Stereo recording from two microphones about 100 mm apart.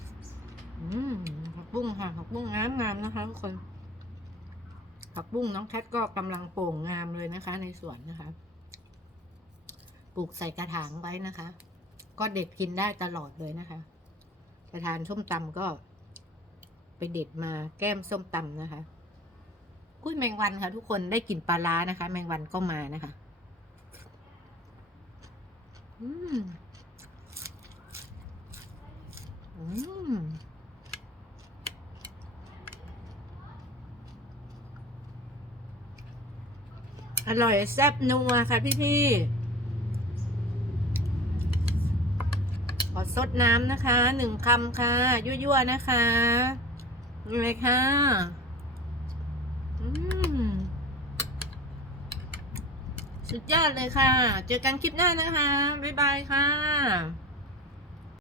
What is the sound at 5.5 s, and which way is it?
Speech, 35° right (ahead or behind).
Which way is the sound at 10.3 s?
30° right (ahead or behind).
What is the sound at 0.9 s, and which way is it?
Speech, 30° right (ahead or behind).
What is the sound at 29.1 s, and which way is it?
Speech, 30° right (ahead or behind).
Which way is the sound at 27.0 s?
30° right (ahead or behind).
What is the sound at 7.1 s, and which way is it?
Speech, 45° right (ahead or behind).